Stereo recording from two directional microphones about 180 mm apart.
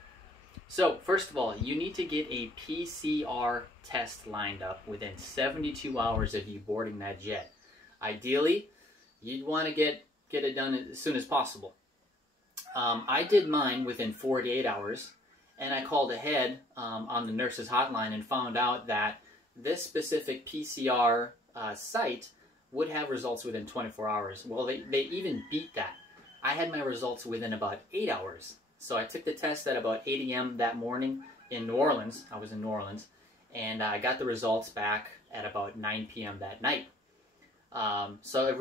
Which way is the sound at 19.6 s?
15° right (ahead or behind).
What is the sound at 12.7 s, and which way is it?
Speech, 15° right (ahead or behind).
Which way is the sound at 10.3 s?
15° right (ahead or behind).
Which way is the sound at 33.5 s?
15° right (ahead or behind).